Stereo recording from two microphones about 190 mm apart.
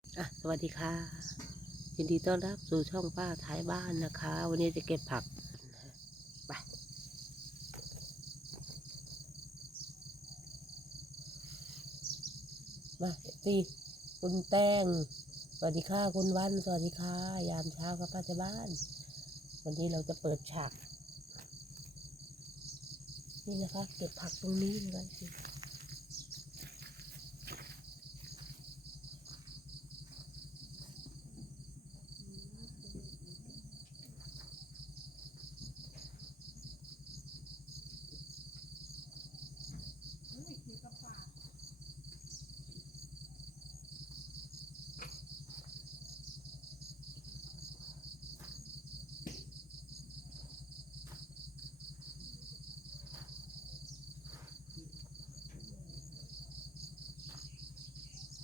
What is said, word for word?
อ่ะสวัสดีค่ะยินดีต้อนรับสู่ช่องป้าท้ายบ้านนะคะวันนี้จะเก็บผักไปมาสิคุณแป้งสวัสดีค่ะคุณวันสวัสดีค่ะยามเช้าครับป้าท้ายบ้านวันนี้เราจะเปิดฉากนี่นะคะเก็บผักตรงนี้เลย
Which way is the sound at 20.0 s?
30° right (ahead or behind).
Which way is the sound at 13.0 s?
25° right (ahead or behind).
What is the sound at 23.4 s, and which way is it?
Speech, 30° right (ahead or behind).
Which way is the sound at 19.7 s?
20° right (ahead or behind).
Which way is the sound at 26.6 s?
60° right (ahead or behind).